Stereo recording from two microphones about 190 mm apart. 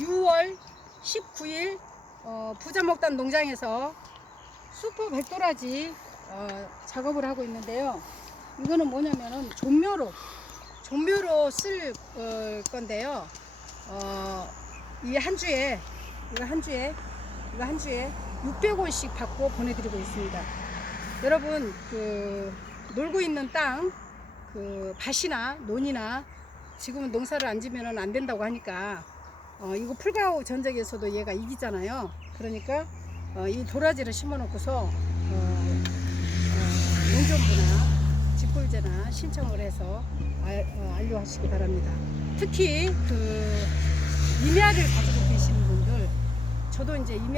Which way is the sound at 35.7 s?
60° left (ahead or behind).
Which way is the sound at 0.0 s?
5° right (ahead or behind).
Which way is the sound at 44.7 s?
40° left (ahead or behind).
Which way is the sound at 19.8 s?
35° left (ahead or behind).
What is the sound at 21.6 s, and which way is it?
Speech, 60° left (ahead or behind).